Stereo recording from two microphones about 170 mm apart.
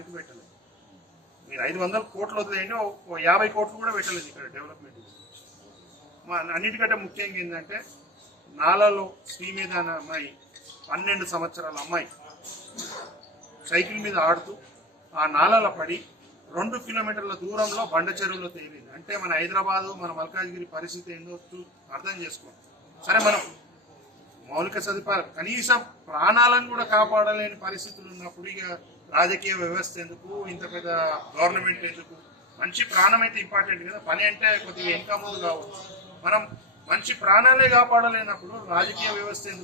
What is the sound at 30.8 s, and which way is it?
A man's voice, 30° right (ahead or behind).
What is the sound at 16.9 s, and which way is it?
A man's voice, 15° right (ahead or behind).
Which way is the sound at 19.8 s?
20° right (ahead or behind).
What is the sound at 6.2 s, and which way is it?
A man's voice, 15° right (ahead or behind).